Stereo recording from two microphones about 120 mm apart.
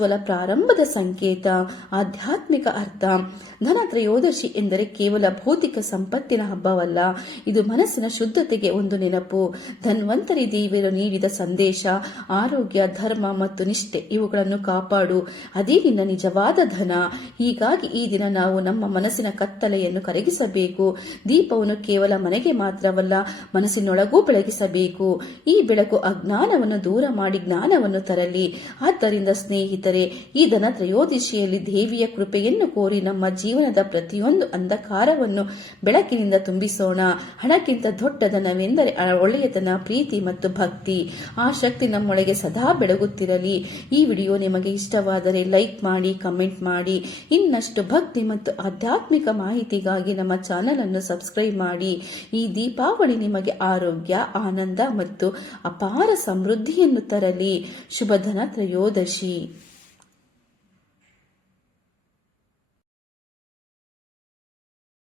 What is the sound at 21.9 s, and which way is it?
A woman's voice, 30° left (ahead or behind).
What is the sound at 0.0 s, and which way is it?
A woman's voice, 35° left (ahead or behind).